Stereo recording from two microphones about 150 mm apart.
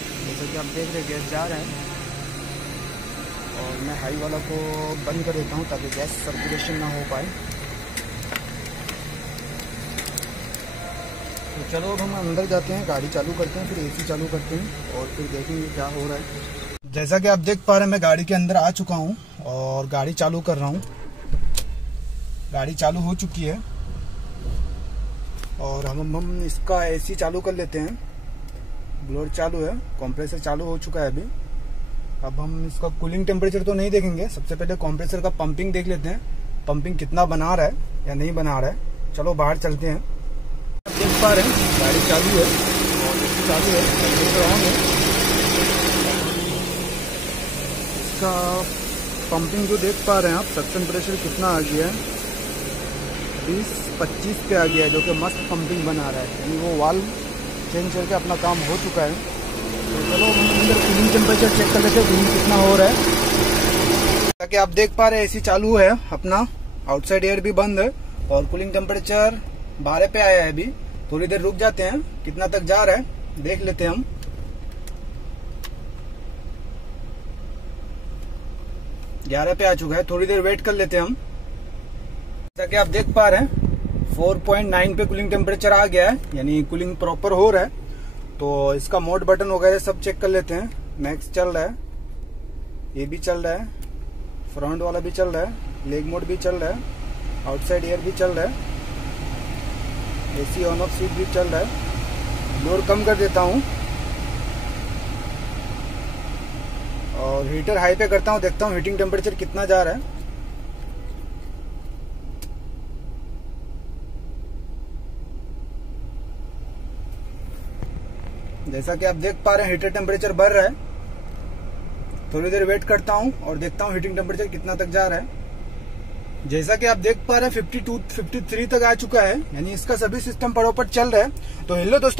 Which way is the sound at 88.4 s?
10° left (ahead or behind).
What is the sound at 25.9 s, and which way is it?
A man's voice, 10° left (ahead or behind).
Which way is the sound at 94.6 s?
10° left (ahead or behind).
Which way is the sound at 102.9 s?
10° left (ahead or behind).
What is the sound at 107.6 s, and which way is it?
Speech, 5° left (ahead or behind).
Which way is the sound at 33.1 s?
10° left (ahead or behind).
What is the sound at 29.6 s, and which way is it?
A man's voice, 15° left (ahead or behind).